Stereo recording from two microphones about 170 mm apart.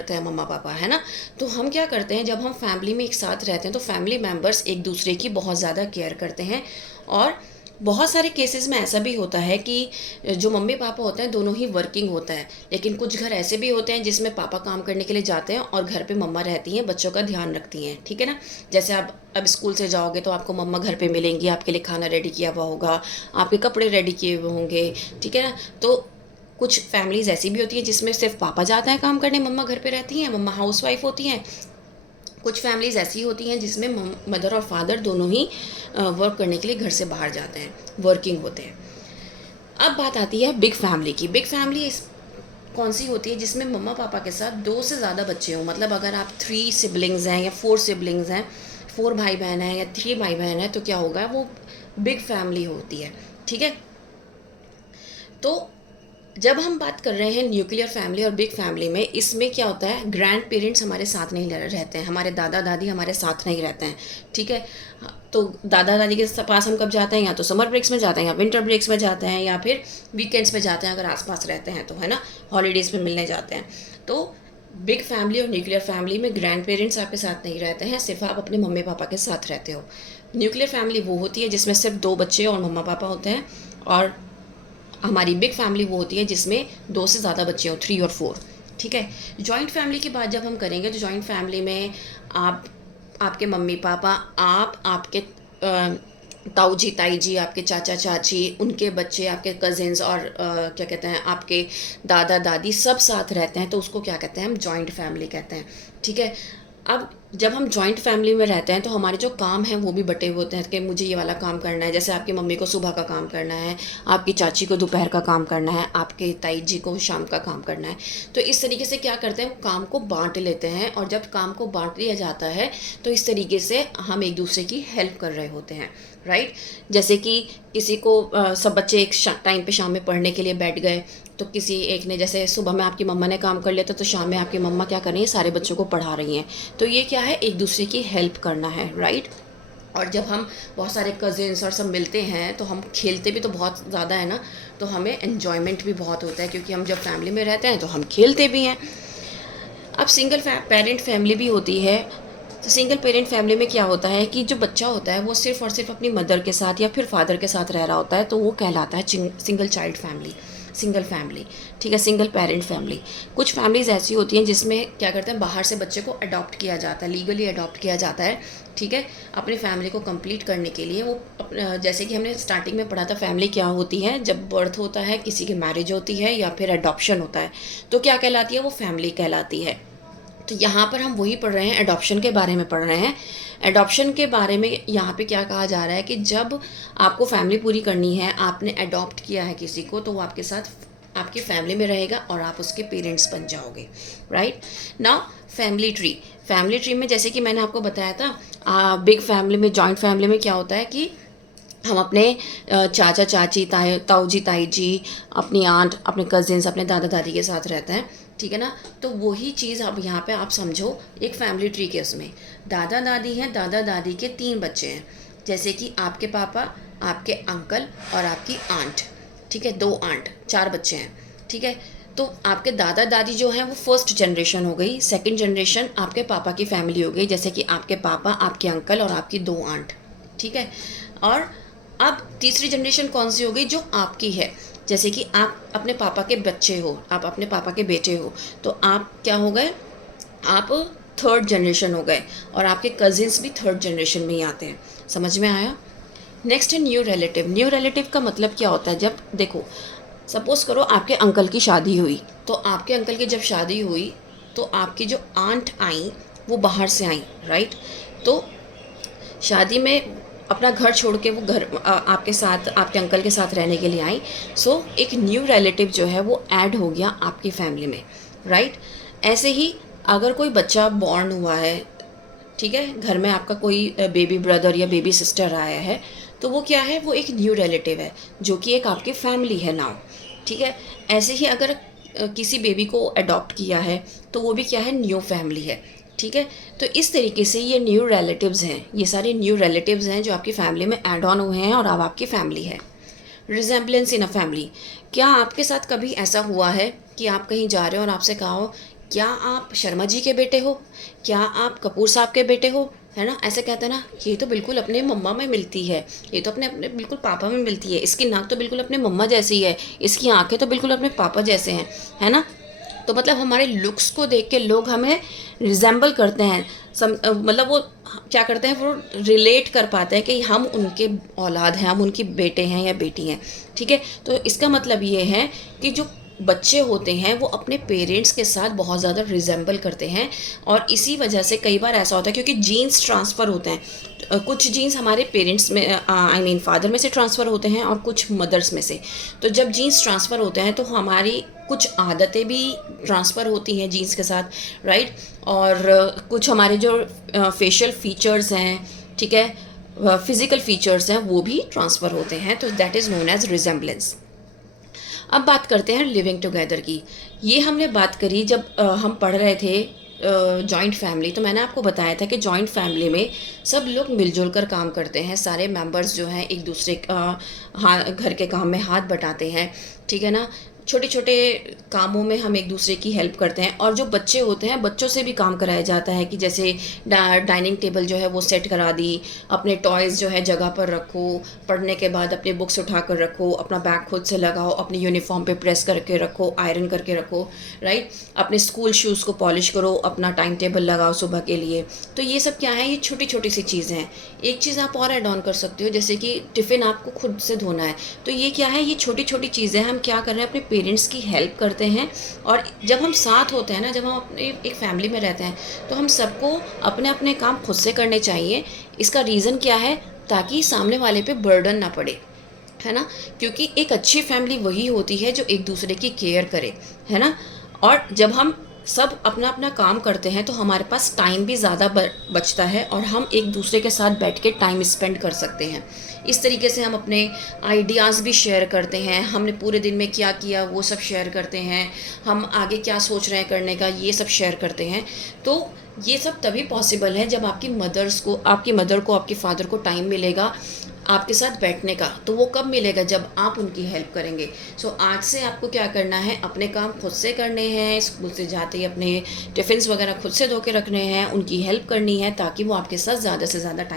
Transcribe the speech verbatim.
है मम्मा पापा, है ना। तो हम क्या करते हैं, जब हम फैमिली में एक साथ रहते हैं तो फैमिली मेम्बर्स एक दूसरे की बहुत ज़्यादा केयर करते हैं। और बहुत सारे केसेस में ऐसा भी होता है कि जो मम्मी पापा होते हैं दोनों ही वर्किंग होता है, लेकिन कुछ घर ऐसे भी होते हैं जिसमें पापा काम करने के लिए जाते हैं और घर पे मम्मा रहती हैं, बच्चों का ध्यान रखती हैं, ठीक है ना। जैसे आप अब स्कूल से जाओगे तो आपको मम्मा घर पे मिलेंगी, आपके लिए खाना रेडी किया हुआ होगा, आपके कपड़े रेडी किए हुए होंगे, ठीक है ना। तो कुछ फैमिलीज़ ऐसी भी होती है जिसमें सिर्फ पापा जाते हैं काम करने, मम्मा घर पे रहती हैं, मम्मा हाउसवाइफ होती हैं। कुछ फैमिलीज़ ऐसी होती हैं जिसमें मदर और फादर दोनों ही वर्क करने के लिए घर से बाहर जाते हैं, वर्किंग होते हैं। अब बात आती है बिग फैमिली की। बिग फैमिली इस कौन सी होती है, जिसमें मम्मा पापा के साथ दो से ज़्यादा बच्चे हों। मतलब अगर आप थ्री सिबलिंग्स हैं या फोर सिबलिंग्स हैं, फोर भाई बहन हैं या थ्री भाई बहन हैं, तो क्या होगा, वो बिग फैमिली होती है, ठीक है। तो जब हम बात कर रहे हैं न्यूक्लियर फैमिली और बिग फैमिली में, इसमें क्या होता है, ग्रैंड पेरेंट्स हमारे साथ नहीं रहते हैं, हमारे दादा दादी हमारे साथ नहीं रहते हैं, ठीक है। तो दादा दादी के पास हम कब जाते हैं, या तो समर ब्रेक्स में जाते हैं, या विंटर ब्रेक्स में जाते हैं, या फिर वीकेंड्स में जाते हैं अगर आसपास रहते हैं तो, है ना, हॉलीडेज़ में मिलने जाते हैं। तो बिग फैमिली और न्यूक्लियर फैमिली में ग्रैंड पेरेंट्स आपके साथ नहीं रहते हैं, सिर्फ आप अपने मम्मी पापा के साथ रहते हो। न्यूक्लियर फैमिली वो होती है जिसमें सिर्फ दो बच्चे और मम्मा पापा होते हैं, और हमारी बिग फैमिली वो होती है जिसमें दो से ज़्यादा बच्चे हो, थ्री और फोर, ठीक है। जॉइंट फैमिली की बात जब हम करेंगे तो जॉइंट फैमिली में आप, आपके मम्मी पापा, आप, आपके ताऊ जी ताई जी, आपके चाचा चाची, उनके बच्चे, आपके कज़िन्स और आ, क्या कहते हैं, आपके दादा दादी, सब साथ रहते हैं, तो उसको क्या कहते हैं, हम जॉइंट फैमिली कहते हैं, ठीक है। अब जब हम जॉइंट फैमिली में रहते हैं तो हमारे जो काम हैं वो भी बटे हुए होते हैं कि मुझे ये वाला काम करना है। जैसे आपकी मम्मी को सुबह का काम करना है, आपकी चाची को दोपहर का काम करना है, आपके ताई जी को शाम का काम करना है। तो इस तरीके से क्या करते हैं, काम को बांट लेते हैं, और जब काम को बांट लिया जाता है तो इस तरीके से हम एक दूसरे की हेल्प कर रहे होते हैं, राइट। जैसे कि किसी को आ, सब बच्चे एक टाइम पे शाम में पढ़ने के लिए बैठ गए, तो किसी एक ने, जैसे सुबह में आपकी मम्मा ने काम कर लिया था तो शाम में आपकी मम्मा क्या कर रही है, सारे बच्चों को पढ़ा रही हैं। तो ये क्या है, एक दूसरे की हेल्प करना है, राइट। और जब हम बहुत सारे कज़िन्स और सब मिलते हैं तो हम खेलते भी तो बहुत ज़्यादा है ना, तो हमें एन्जॉयमेंट भी बहुत होता है, क्योंकि हम जब फैमिली में रहते हैं तो हम खेलते भी हैं। अब सिंगल पेरेंट फैमिली भी होती है। तो सिंगल पेरेंट फैमिली में क्या होता है कि जो बच्चा होता है वो सिर्फ़ और सिर्फ अपनी मदर के साथ या फिर फादर के साथ रह रहा होता है, तो वो कहलाता है single child family, single family, ठीक है, सिंगल पेरेंट फैमिली। कुछ फैमिलीज़ ऐसी होती हैं जिसमें क्या करते हैं, बाहर से बच्चे को अडॉप्ट किया जाता है, लीगली अडॉप्ट किया जाता है, ठीक है, अपनी फैमिली को कंप्लीट करने के लिए। वो जैसे कि हमने स्टार्टिंग में पढ़ा था, फैमिली क्या होती है, जब बर्थ होता है, किसी की मैरिज होती है या फिर अडॉप्शन होता है, तो क्या कहलाती है, वो फैमिली कहलाती है। तो यहाँ पर हम वही पढ़ रहे हैं, एडॉप्शन के बारे में पढ़ रहे हैं। एडॉप्शन के बारे में यहाँ पे क्या कहा जा रहा है कि जब आपको फैमिली पूरी करनी है, आपने अडॉप्ट किया है किसी को, तो वो आपके साथ आपकी फैमिली में रहेगा और आप उसके पेरेंट्स बन जाओगे, right. Now family tree. Family tree में जैसे कि मैंने आपको बताया था, बिग फैमिली में, जॉइंट फैमिली में क्या होता है कि हम अपने चाचा चाची, ताई ताऊ जी ताई जी, अपनी आंट, अपने कज़िन्स, अपने दादा दादी के साथ रहते हैं, ठीक है ना। तो वही चीज़ अब यहाँ पे आप समझो एक फैमिली ट्री के उसमें दादा दादी हैं, दादा दादी के तीन बच्चे हैं, जैसे कि आपके पापा, आपके अंकल और आपकी आंट, ठीक है, दो आंट, चार बच्चे हैं, ठीक है। तो आपके दादा दादी जो हैं वो फर्स्ट जनरेशन हो गई, सेकंड जनरेशन आपके पापा की फैमिली हो गई, जैसे कि आपके पापा, आपके अंकल और आपकी दो आंट, ठीक है। और अब तीसरी जनरेशन कौन सी हो गई, जो आपकी है। जैसे कि आप अपने पापा के बच्चे हो, आप अपने पापा के बेटे हो, तो आप क्या हो गए, आप थर्ड जनरेशन हो गए, और आपके कजिन्स भी थर्ड जनरेशन में ही आते हैं। समझ में आया। नेक्स्ट है न्यू रिलेटिव। न्यू रिलेटिव का मतलब क्या होता है, जब देखो सपोज़ करो आपके अंकल की शादी हुई, तो आपके अंकल की जब शादी हुई तो आपकी जो आंट आई वो बाहर से आई, राइट। तो शादी में अपना घर छोड़ के वो घर आपके साथ, आपके अंकल के साथ रहने के लिए आई। सो एक न्यू रिलेटिव जो है वो ऐड हो गया आपकी फैमिली में, राइट। ऐसे ही अगर कोई बच्चा बॉर्न हुआ है, ठीक है, घर में आपका कोई बेबी ब्रदर या बेबी सिस्टर आया है, तो वो क्या है, वो एक न्यू रिलेटिव है, जो कि एक आपकी फैमिली है नाउ, ठीक है। ऐसे ही अगर किसी बेबी को अडॉप्ट किया है तो वो भी क्या है, न्यू फैमिली है, ठीक है। तो इस तरीके से ये न्यू रिलेटिव्स हैं, ये सारे न्यू रिलेटिव्स हैं जो आपकी फैमिली में ऐड ऑन हुए हैं और अब आपकी फैमिली है। Resemblance in a family. क्या आपके साथ कभी ऐसा हुआ है कि आप कहीं जा रहे हो और आपसे कहा हो, क्या आप शर्मा जी के बेटे हो, क्या आप कपूर साहब के बेटे हो, है ना। ऐसे कहते हैं ना, ये तो बिल्कुल अपने मम्मा में मिलती है, ये तो अपने अपने बिल्कुल पापा में मिलती है, इसकी नाक तो बिल्कुल अपने मम्मा जैसी है, इसकी आंखें तो बिल्कुल अपने पापा जैसे हैं, है ना। तो मतलब हमारे लुक्स को देख के लोग हमें रिजेंबल करते हैं, सम मतलब वो क्या करते हैं, वो रिलेट कर पाते हैं कि हम उनके औलाद हैं, हम उनके बेटे हैं या बेटी हैं, ठीक है। तो इसका मतलब ये है कि जो बच्चे होते हैं वो अपने पेरेंट्स के साथ बहुत ज़्यादा रिजेंबल करते हैं, और इसी वजह से कई बार ऐसा होता है क्योंकि जीन्स ट्रांसफ़र होते हैं, कुछ जीन्स हमारे पेरेंट्स में आई मीन फादर में से ट्रांसफ़र होते हैं और कुछ मदर्स में से। तो जब जीन्स ट्रांसफ़र होते हैं तो हमारी कुछ आदतें भी ट्रांसफ़र होती हैं जीन्स के साथ, राइट। और कुछ हमारे जो फेशियल फीचर्स हैं, ठीक है, फिज़िकल फीचर्स हैं, वो भी ट्रांसफ़र होते हैं। तो that is known as resemblance. अब बात करते हैं लिविंग टुगेदर की। ये हमने बात करी जब आ, हम पढ़ रहे थे जॉइंट फैमिली, तो मैंने आपको बताया था कि जॉइंट फैमिली में सब लोग मिलजुल कर काम करते हैं, सारे मेंबर्स जो हैं एक दूसरे का घर के काम में हाथ बटाते हैं, ठीक है ना। छोटे छोटे कामों में हम एक दूसरे की हेल्प करते हैं, और जो बच्चे होते हैं बच्चों से भी काम कराया जाता है कि जैसे डा, डाइनिंग टेबल जो है वो सेट करा दी, अपने टॉयज़ जो है जगह पर रखो, पढ़ने के बाद अपने बुक्स उठा कर रखो, अपना बैग खुद से लगाओ, अपनी यूनिफॉर्म पे प्रेस करके रखो, आयरन करके रखो, राइट। अपने स्कूल शूज़ को पॉलिश करो, अपना टाइम टेबल लगाओ सुबह के लिए। तो ये सब क्या है, ये छोटी छोटी सी चीज़ें हैं। एक चीज़ आप और ऐड ऑन कर सकते हो, जैसे कि टिफ़िन आपको खुद से धोना है, तो ये क्या है, ये छोटी छोटी चीज़ें हम क्या कर रहे हैं, अपने पेरेंट्स की हेल्प करते हैं। और जब हम साथ होते हैं ना, जब हम अपने एक फैमिली में रहते हैं, तो हम सबको अपने अपने काम खुद से करने चाहिए। इसका रीज़न क्या है, ताकि सामने वाले पे बर्डन ना पड़े, है ना। क्योंकि एक अच्छी फैमिली वही होती है जो एक दूसरे की केयर करे, है ना। और जब हम सब अपना अपना काम करते हैं तो हमारे पास टाइम भी ज़्यादा बचता है, और हम एक दूसरे के साथ बैठ के टाइम स्पेंड कर सकते हैं। इस तरीके से हम अपने आइडियाज़ भी शेयर करते हैं, हमने पूरे दिन में क्या किया वो सब शेयर करते हैं, हम आगे क्या सोच रहे हैं करने का ये सब शेयर करते हैं। तो ये सब तभी पॉसिबल है जब आपकी मदर्स को आपकी मदर को आपके फादर को टाइम मिलेगा आपके साथ बैठने का। तो वो कब मिलेगा, जब आप उनकी हेल्प करेंगे। सो so, आज से आपको क्या करना है, अपने काम खुद से करने हैं, स्कूल से जाते ही अपने टिफ़िन्स वगैरह खुद से धो के रखने हैं, उनकी हेल्प करनी है, ताकि वो आपके साथ ज़्यादा से ज़्यादा टाइम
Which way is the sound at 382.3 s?
40° left (ahead or behind).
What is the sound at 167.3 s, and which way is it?
A woman's voice, 55° left (ahead or behind).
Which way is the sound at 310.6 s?
35° left (ahead or behind).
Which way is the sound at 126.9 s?
35° left (ahead or behind).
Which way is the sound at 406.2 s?
45° left (ahead or behind).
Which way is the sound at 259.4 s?
40° left (ahead or behind).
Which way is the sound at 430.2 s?
50° left (ahead or behind).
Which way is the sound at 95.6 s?
40° left (ahead or behind).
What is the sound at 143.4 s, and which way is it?
A woman's voice, 50° left (ahead or behind).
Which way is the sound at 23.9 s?
45° left (ahead or behind).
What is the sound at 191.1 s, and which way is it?
A woman's voice, 45° left (ahead or behind).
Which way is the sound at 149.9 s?
45° left (ahead or behind).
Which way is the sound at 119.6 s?
45° left (ahead or behind).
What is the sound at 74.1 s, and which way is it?
A woman's voice, 50° left (ahead or behind).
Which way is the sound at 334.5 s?
40° left (ahead or behind).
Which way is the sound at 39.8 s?
45° left (ahead or behind).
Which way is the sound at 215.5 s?
50° left (ahead or behind).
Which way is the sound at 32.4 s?
55° left (ahead or behind).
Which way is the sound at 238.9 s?
40° left (ahead or behind).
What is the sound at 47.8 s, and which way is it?
A woman's voice, 50° left (ahead or behind).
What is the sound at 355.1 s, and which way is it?
A woman's voice, 35° left (ahead or behind).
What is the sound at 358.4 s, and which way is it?
A woman's voice, 35° left (ahead or behind).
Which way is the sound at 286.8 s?
40° left (ahead or behind).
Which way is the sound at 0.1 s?
45° left (ahead or behind).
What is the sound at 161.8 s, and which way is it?
A woman's voice, 35° left (ahead or behind).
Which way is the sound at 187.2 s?
35° left (ahead or behind).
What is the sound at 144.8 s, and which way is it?
Speech, 60° left (ahead or behind).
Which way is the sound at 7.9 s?
40° left (ahead or behind).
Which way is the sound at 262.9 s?
35° left (ahead or behind).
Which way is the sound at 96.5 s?
40° left (ahead or behind).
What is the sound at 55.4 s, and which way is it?
A woman's voice, 50° left (ahead or behind).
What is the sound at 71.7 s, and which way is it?
Speech, 45° left (ahead or behind).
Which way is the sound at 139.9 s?
60° left (ahead or behind).